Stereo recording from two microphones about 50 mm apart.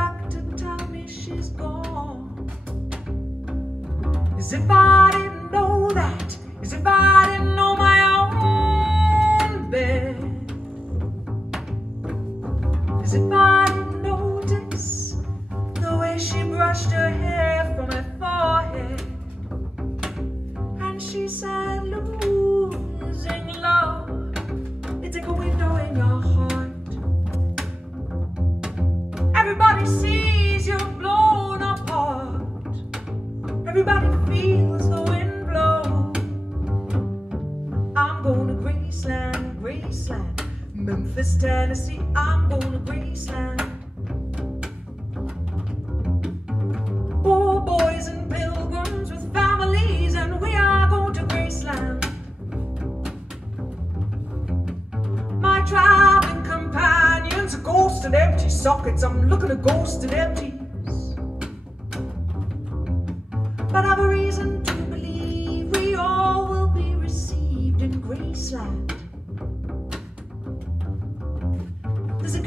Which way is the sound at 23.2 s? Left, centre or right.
Centre.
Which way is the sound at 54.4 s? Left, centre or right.
Centre.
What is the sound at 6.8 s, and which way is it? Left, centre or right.
Music, right.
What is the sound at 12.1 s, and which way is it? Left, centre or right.
Double bass, centre.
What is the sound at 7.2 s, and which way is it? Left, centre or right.
Music, centre.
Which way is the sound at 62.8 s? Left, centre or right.
Centre.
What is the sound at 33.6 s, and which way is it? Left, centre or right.
Music, centre.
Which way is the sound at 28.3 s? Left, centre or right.
Centre.